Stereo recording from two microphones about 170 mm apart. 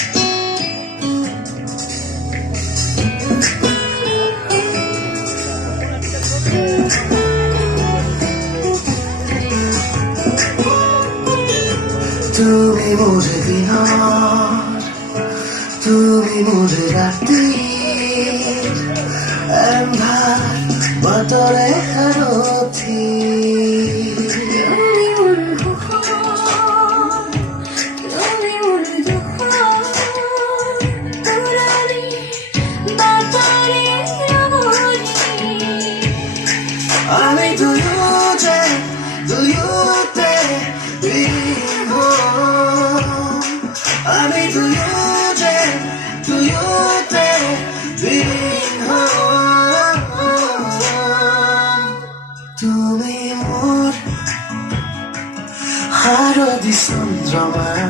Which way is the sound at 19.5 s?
50° right (ahead or behind).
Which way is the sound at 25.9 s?
35° right (ahead or behind).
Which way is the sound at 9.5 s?
50° right (ahead or behind).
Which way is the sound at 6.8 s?
50° right (ahead or behind).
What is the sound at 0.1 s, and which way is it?
Music, 50° right (ahead or behind).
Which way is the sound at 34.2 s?
15° left (ahead or behind).